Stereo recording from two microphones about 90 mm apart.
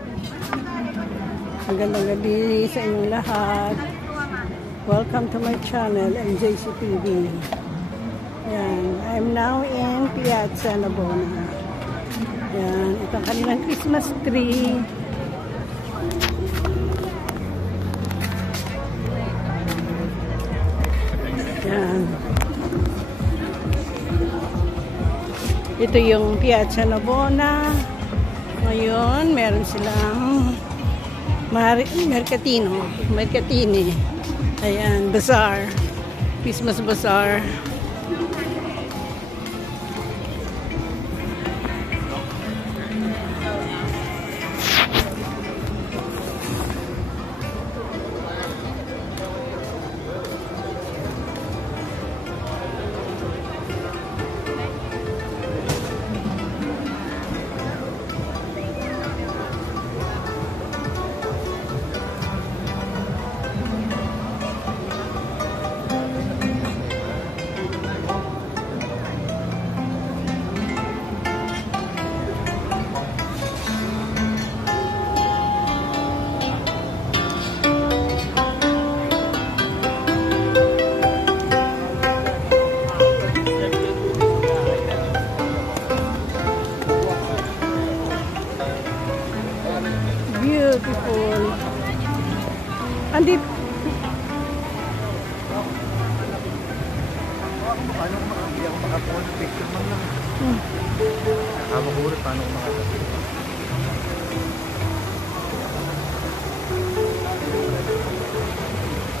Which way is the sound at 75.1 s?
85° left.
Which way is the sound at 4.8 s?
30° left (ahead or behind).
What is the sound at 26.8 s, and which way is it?
Speech, 25° left (ahead or behind).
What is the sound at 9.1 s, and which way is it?
Speech, 30° left (ahead or behind).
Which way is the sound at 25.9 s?
5° right (ahead or behind).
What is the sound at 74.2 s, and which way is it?
Music, 40° left (ahead or behind).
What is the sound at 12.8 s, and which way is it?
A woman's voice, 20° left (ahead or behind).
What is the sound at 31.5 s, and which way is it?
Speech, 5° left (ahead or behind).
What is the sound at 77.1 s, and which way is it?
Music, 65° left (ahead or behind).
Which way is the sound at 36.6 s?
10° left (ahead or behind).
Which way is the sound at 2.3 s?
30° left (ahead or behind).